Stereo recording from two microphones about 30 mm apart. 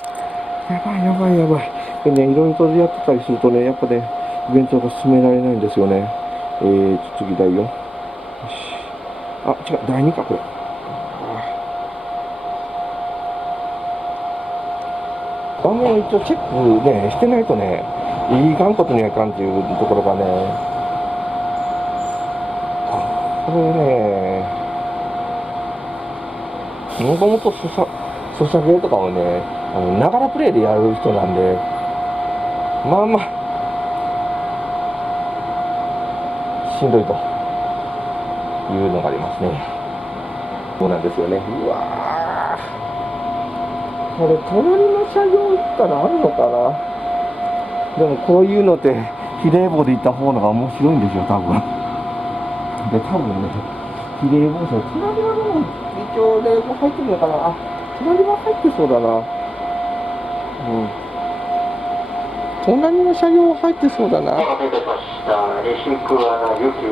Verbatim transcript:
やばいやばいやばい。でね、いろいろとやってたりするとね、やっぱね、イベントが進められないんですよね。えーと、次だよ。よし。あ、違う、だいにか、これ。番組を一応チェックね、してないとね、いかんことにはいかんっていうところがね、これね、もともとソシャ、ソシャゲとかをね、あの、ながらプレイでやる人なんで、まあまあ、しんどいというのがありますね。そうなんですよね。うわー。これ、隣の車両行ったらあるのかな。でもこういうのって、比例棒で行った方のが面白いんですよ、多分。で、多分ね、比例棒車、隣はもう一応例棒入ってるのかな。あ、隣は入ってそうだな。うん。隣の車両入ってそうだな。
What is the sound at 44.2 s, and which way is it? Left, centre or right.
Speech, left.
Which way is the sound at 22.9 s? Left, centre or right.
Right.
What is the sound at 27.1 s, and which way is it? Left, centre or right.
Speech, right.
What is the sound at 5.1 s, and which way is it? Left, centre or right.
Speech, centre.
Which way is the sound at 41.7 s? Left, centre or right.
Left.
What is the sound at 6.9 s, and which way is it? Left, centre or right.
Speech, right.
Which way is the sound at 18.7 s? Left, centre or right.
Right.